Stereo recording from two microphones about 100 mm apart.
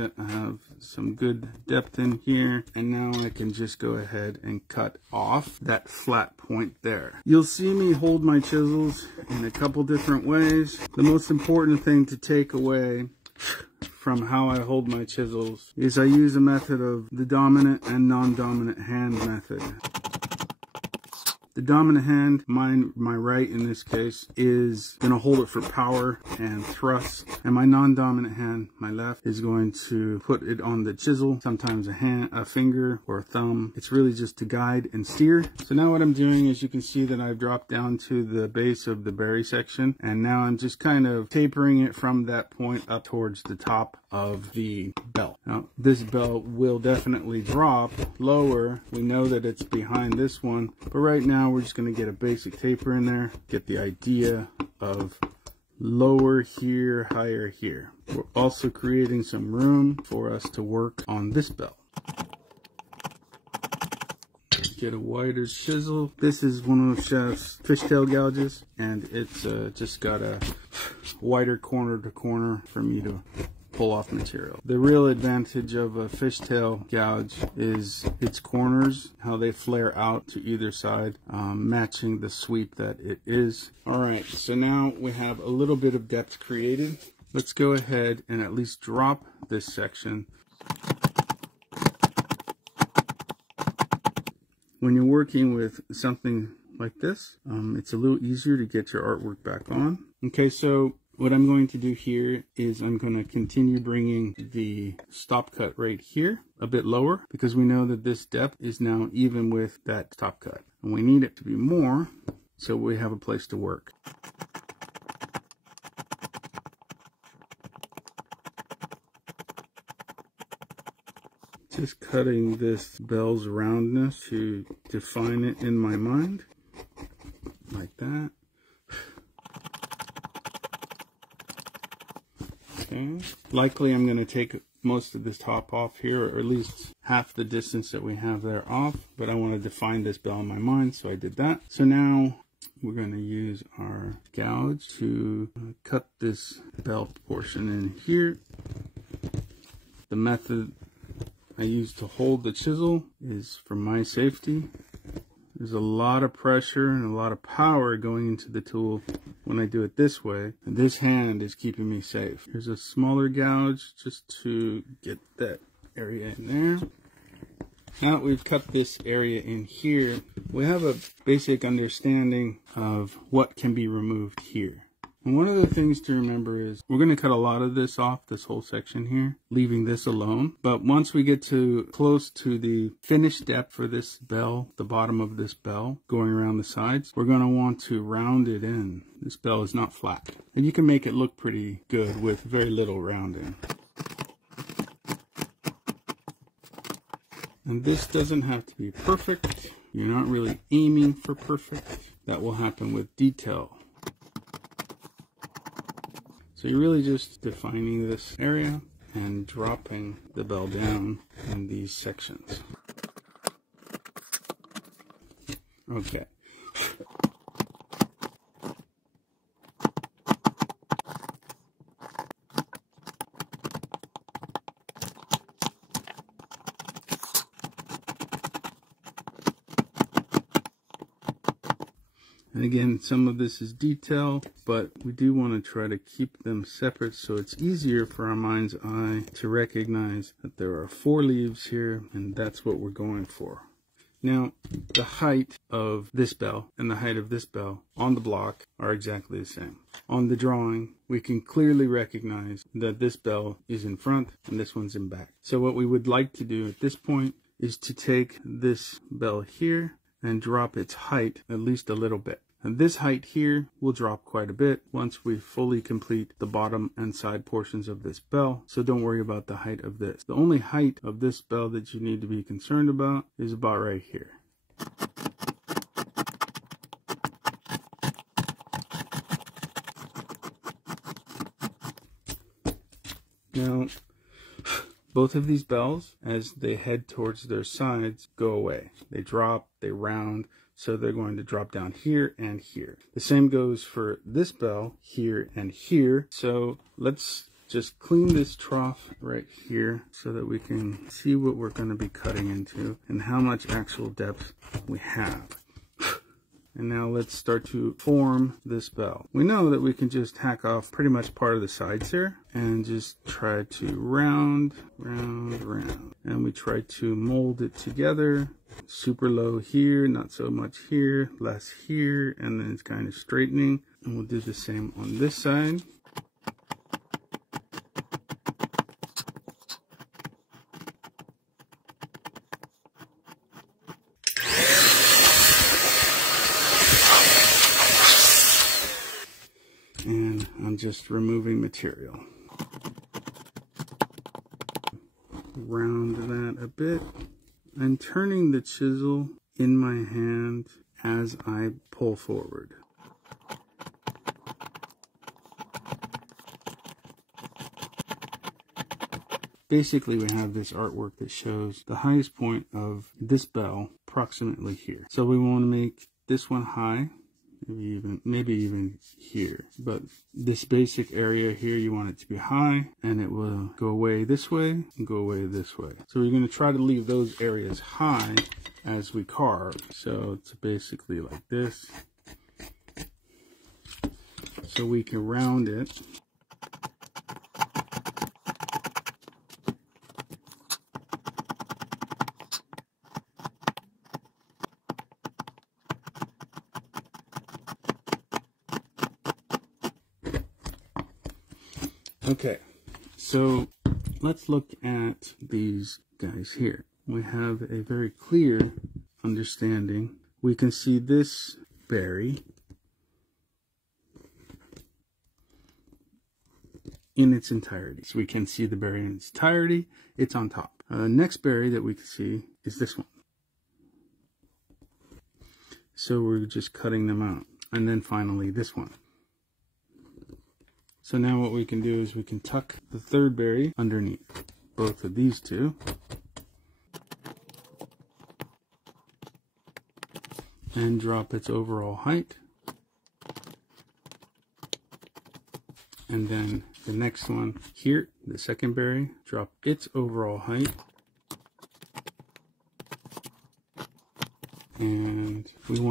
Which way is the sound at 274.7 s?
Centre (ahead or behind).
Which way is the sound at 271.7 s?
45° right (ahead or behind).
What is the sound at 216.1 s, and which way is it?
Speech, 90° right.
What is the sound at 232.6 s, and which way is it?
Speech, 50° right (ahead or behind).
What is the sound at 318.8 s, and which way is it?
Speech, 40° right (ahead or behind).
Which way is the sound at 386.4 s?
10° right (ahead or behind).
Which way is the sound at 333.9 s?
5° left (ahead or behind).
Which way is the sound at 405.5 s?
50° right (ahead or behind).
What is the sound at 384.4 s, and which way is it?
Cutlery, 70° right (ahead or behind).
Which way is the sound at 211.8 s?
90° right.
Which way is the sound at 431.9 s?
75° right (ahead or behind).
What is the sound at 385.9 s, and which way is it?
Speech, 60° right (ahead or behind).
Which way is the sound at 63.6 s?
Centre (ahead or behind).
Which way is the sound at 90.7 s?
Centre (ahead or behind).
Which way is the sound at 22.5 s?
40° right (ahead or behind).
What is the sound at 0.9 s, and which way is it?
Speech, 35° right (ahead or behind).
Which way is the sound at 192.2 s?
75° right (ahead or behind).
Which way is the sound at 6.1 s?
30° right (ahead or behind).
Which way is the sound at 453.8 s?
Centre (ahead or behind).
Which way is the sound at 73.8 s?
55° right (ahead or behind).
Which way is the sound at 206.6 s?
70° right (ahead or behind).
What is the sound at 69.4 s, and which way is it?
Speech, 60° right (ahead or behind).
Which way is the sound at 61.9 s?
5° right (ahead or behind).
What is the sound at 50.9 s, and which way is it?
Speech, 55° right (ahead or behind).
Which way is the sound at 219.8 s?
5° right (ahead or behind).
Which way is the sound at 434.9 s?
45° right (ahead or behind).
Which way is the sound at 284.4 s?
70° right (ahead or behind).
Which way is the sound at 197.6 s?
90° right.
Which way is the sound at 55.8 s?
40° right (ahead or behind).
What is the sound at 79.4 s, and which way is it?
Speech, 60° right (ahead or behind).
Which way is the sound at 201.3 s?
80° right.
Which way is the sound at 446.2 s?
50° right (ahead or behind).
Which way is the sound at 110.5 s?
40° right (ahead or behind).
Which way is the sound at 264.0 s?
40° right (ahead or behind).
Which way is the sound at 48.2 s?
60° right (ahead or behind).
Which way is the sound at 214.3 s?
10° right (ahead or behind).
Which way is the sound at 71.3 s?
55° right (ahead or behind).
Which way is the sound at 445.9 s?
65° right (ahead or behind).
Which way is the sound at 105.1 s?
70° right (ahead or behind).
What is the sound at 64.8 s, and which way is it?
Speech, 65° right (ahead or behind).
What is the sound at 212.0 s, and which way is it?
Speech, 70° right (ahead or behind).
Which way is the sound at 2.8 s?
55° right (ahead or behind).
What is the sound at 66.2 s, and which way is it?
Speech, 30° right (ahead or behind).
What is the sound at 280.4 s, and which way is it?
Scratch, centre (ahead or behind).